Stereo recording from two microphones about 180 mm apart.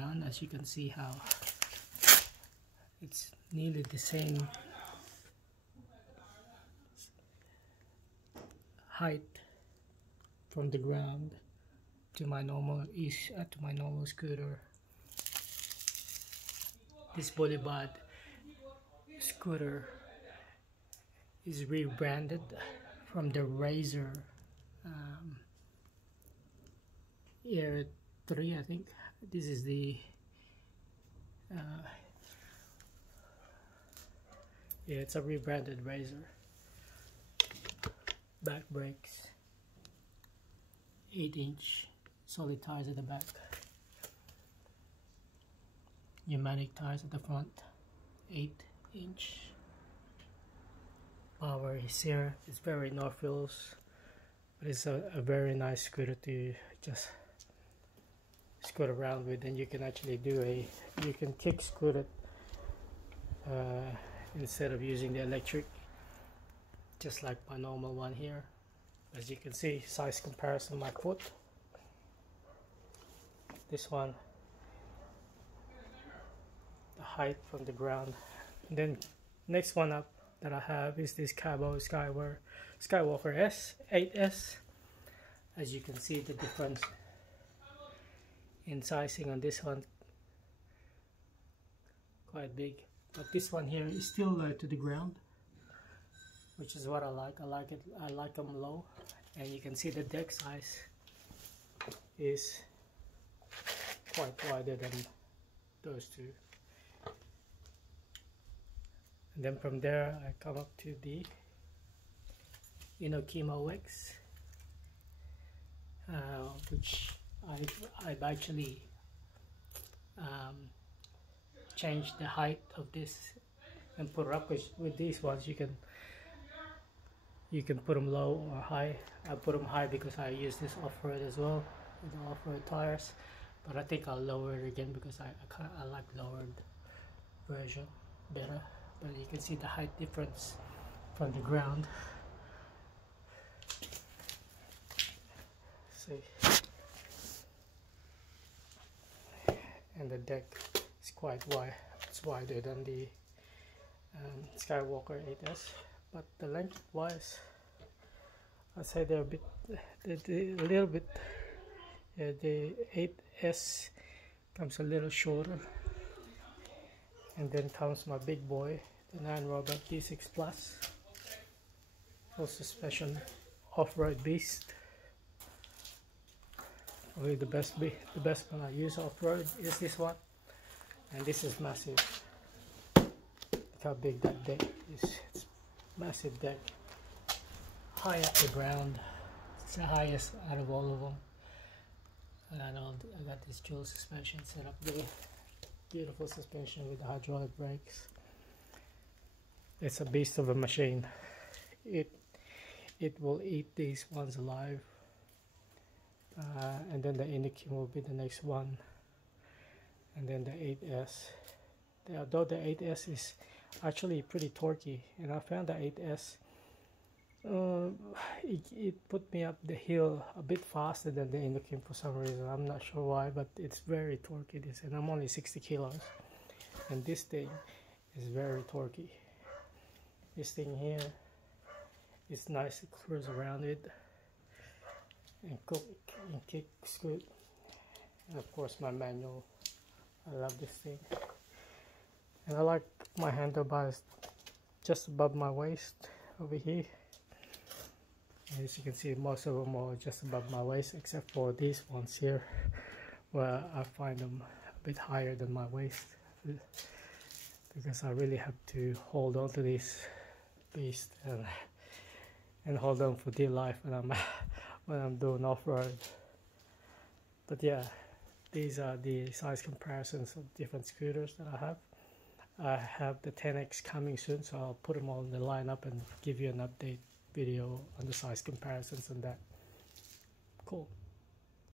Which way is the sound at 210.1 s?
Centre (ahead or behind).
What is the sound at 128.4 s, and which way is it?
Speech, 10° left (ahead or behind).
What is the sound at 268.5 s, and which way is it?
Speech, centre (ahead or behind).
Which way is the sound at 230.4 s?
5° left (ahead or behind).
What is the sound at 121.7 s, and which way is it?
Speech, 10° left (ahead or behind).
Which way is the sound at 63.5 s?
10° left (ahead or behind).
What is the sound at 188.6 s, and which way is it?
Speech, 35° left (ahead or behind).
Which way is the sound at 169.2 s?
10° left (ahead or behind).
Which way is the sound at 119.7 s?
5° left (ahead or behind).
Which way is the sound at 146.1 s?
5° left (ahead or behind).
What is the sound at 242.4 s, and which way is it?
Speech, 10° left (ahead or behind).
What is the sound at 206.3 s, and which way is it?
Speech, 15° left (ahead or behind).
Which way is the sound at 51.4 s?
10° left (ahead or behind).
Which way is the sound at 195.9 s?
15° left (ahead or behind).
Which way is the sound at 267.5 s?
10° left (ahead or behind).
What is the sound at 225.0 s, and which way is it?
Speech, 5° right (ahead or behind).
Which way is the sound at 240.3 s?
15° left (ahead or behind).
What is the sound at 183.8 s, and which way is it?
Speech, 10° left (ahead or behind).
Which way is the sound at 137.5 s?
20° left (ahead or behind).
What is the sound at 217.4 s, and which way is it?
Speech, 5° left (ahead or behind).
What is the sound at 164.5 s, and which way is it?
Speech, 15° right (ahead or behind).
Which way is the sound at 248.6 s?
10° right (ahead or behind).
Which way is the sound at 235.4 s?
10° left (ahead or behind).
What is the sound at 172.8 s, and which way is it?
Speech, 5° left (ahead or behind).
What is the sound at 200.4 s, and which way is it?
Speech, 15° left (ahead or behind).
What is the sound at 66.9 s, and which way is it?
Speech, 5° left (ahead or behind).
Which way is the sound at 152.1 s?
5° left (ahead or behind).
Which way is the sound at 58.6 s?
Centre (ahead or behind).